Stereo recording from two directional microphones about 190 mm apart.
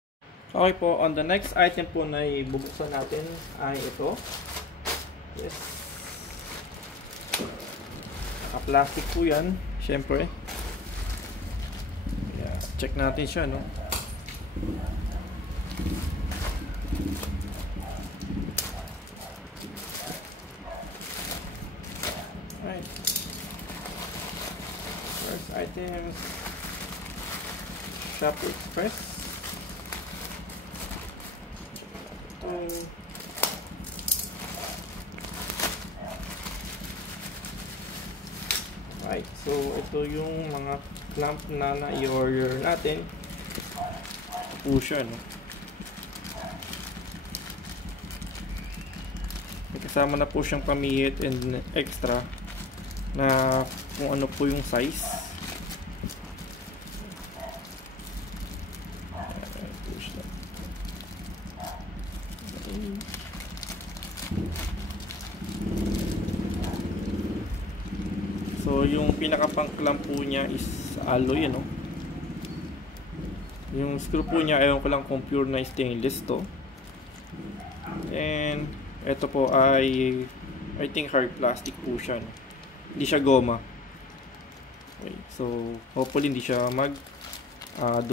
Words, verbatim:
Okay po, on the next item po na ibubuksan natin ay ito. Yes. Naka-plastic po yan, syempre. Yeah, check natin siya, no? Right. First items, Shopee Express. Ito. Right, so ito yung mga clamp na na-i-order natin. Po siya, no? May kasama na po siyang pamihit and extra na kung ano po yung size. So yung pinaka-pang-clamp po niya is alloy, ano? Yung screw po niya, ayaw ko lang kung pure na stainless to. And ito po ay I think hard plastic po siya, no? Hindi siya goma. Okay, so hopefully hindi siya mag uh,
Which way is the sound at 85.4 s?
40° left (ahead or behind).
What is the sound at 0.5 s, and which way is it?
Speech, 35° left (ahead or behind).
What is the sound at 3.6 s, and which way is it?
Speech, 50° left (ahead or behind).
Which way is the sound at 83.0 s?
40° left (ahead or behind).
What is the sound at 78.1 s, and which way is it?
Speech, 40° left (ahead or behind).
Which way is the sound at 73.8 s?
40° left (ahead or behind).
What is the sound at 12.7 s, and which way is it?
Speech, 50° left (ahead or behind).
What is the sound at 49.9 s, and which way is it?
Speech, 45° left (ahead or behind).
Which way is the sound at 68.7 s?
40° left (ahead or behind).